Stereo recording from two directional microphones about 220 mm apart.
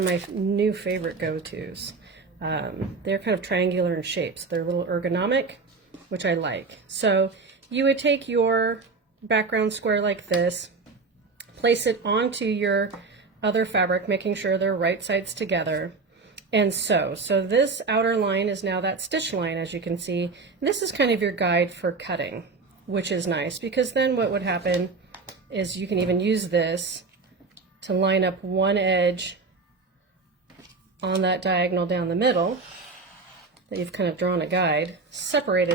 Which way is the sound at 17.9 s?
55° right (ahead or behind).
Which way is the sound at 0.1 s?
50° right (ahead or behind).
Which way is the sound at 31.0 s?
50° right (ahead or behind).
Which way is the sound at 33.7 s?
50° right (ahead or behind).